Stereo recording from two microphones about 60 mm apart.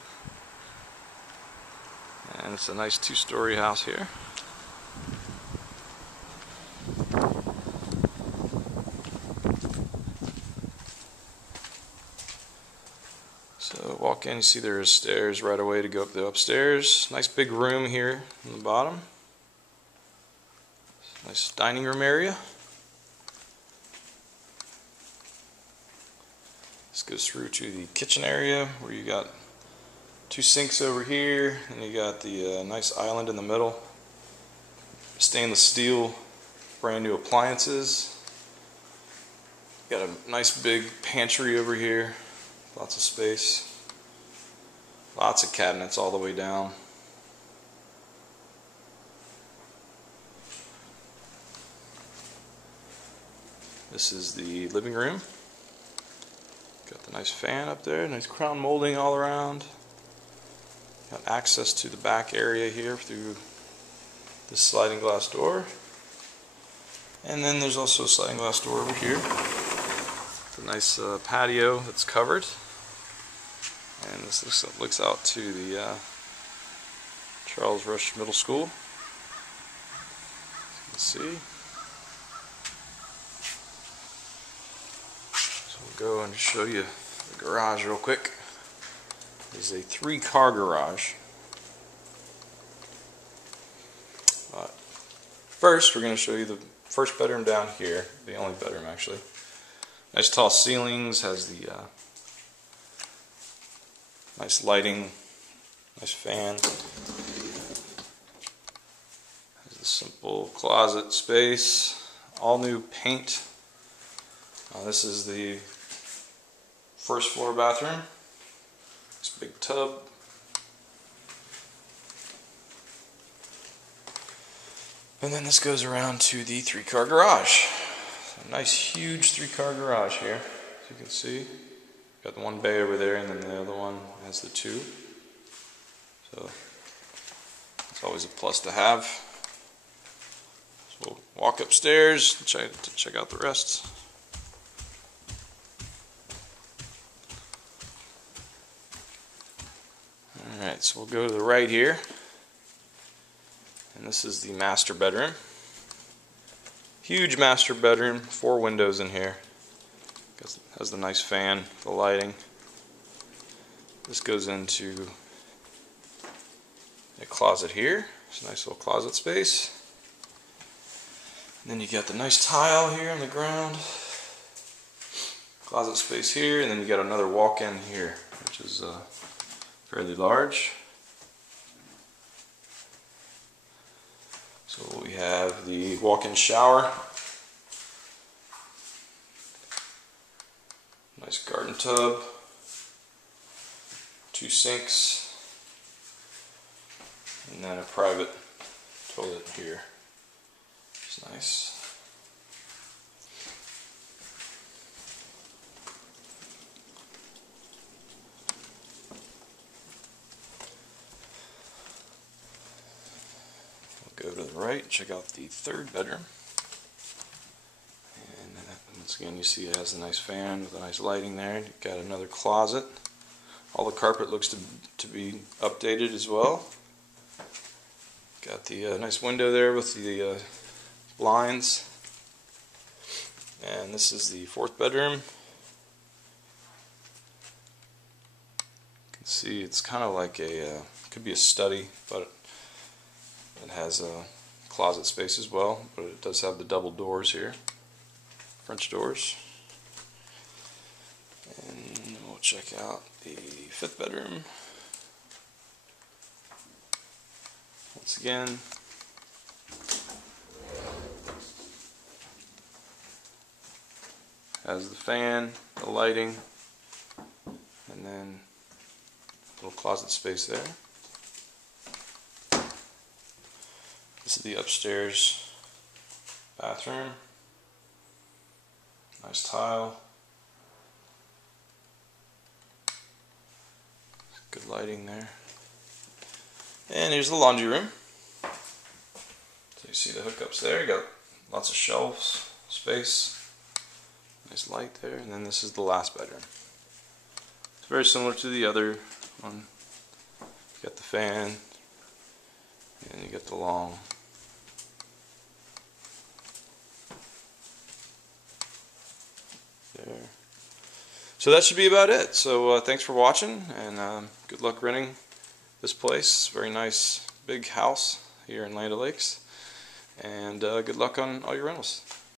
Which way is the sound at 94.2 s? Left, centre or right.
Centre.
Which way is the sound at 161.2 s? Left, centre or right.
Centre.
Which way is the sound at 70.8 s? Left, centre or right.
Centre.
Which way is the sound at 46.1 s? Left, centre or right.
Centre.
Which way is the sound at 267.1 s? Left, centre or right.
Centre.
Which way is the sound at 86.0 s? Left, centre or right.
Centre.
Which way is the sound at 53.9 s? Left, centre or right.
Centre.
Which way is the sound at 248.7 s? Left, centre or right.
Centre.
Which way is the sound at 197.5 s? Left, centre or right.
Centre.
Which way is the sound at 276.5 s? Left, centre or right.
Centre.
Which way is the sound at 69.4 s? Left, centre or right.
Left.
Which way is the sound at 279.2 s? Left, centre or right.
Centre.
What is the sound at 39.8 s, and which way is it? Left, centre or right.
Speech, centre.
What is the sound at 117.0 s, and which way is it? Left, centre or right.
Speech, centre.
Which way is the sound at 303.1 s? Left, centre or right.
Centre.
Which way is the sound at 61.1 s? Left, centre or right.
Centre.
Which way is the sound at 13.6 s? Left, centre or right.
Centre.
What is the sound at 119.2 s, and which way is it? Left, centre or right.
Speech, centre.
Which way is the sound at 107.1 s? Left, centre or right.
Centre.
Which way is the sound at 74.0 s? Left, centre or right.
Centre.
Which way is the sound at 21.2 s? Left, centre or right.
Centre.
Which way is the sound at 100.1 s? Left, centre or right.
Centre.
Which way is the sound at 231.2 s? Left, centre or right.
Centre.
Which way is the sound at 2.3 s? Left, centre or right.
Centre.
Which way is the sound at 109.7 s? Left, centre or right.
Centre.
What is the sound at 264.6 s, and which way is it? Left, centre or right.
Speech, centre.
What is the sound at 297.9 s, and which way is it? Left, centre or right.
Speech, right.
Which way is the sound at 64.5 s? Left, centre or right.
Centre.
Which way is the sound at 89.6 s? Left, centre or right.
Centre.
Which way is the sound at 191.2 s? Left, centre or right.
Centre.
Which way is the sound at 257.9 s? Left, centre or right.
Right.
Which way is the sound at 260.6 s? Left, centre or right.
Right.